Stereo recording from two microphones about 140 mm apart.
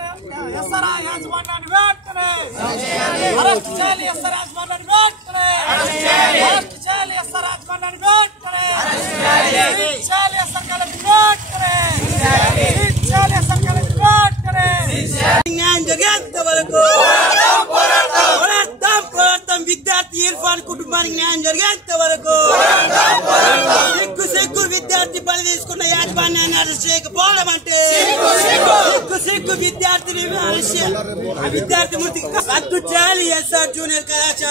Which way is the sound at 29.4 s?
30° right (ahead or behind).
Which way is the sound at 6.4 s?
35° right (ahead or behind).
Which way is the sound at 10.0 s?
30° right (ahead or behind).